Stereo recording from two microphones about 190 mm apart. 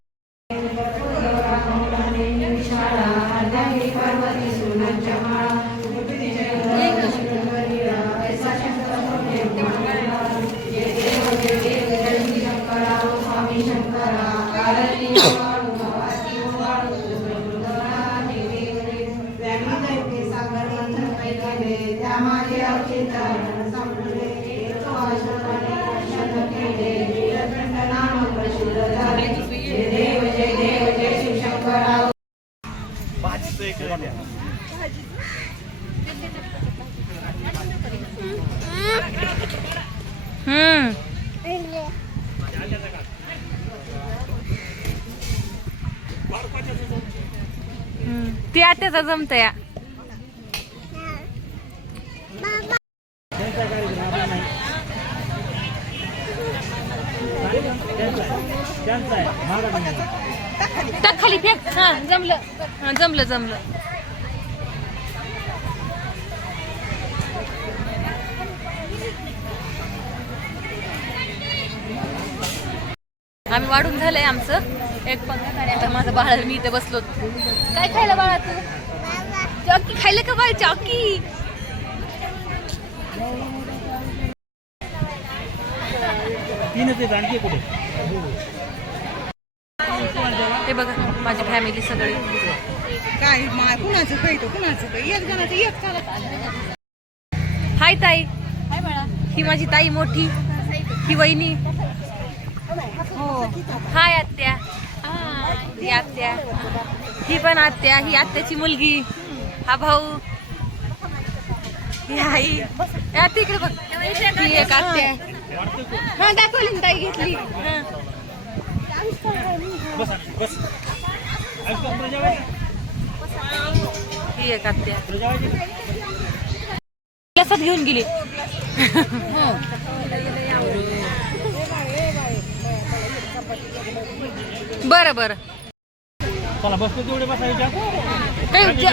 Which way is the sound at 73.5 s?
Centre (ahead or behind).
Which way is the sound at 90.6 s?
Centre (ahead or behind).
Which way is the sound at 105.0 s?
10° left (ahead or behind).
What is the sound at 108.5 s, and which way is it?
Speech, 30° left (ahead or behind).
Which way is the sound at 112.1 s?
10° left (ahead or behind).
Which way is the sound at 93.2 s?
60° left (ahead or behind).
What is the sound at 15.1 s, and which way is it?
Music, 25° left (ahead or behind).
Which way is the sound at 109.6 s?
Centre (ahead or behind).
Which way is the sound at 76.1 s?
Centre (ahead or behind).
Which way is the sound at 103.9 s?
Centre (ahead or behind).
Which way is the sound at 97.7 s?
5° left (ahead or behind).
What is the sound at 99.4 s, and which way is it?
Speech, 20° left (ahead or behind).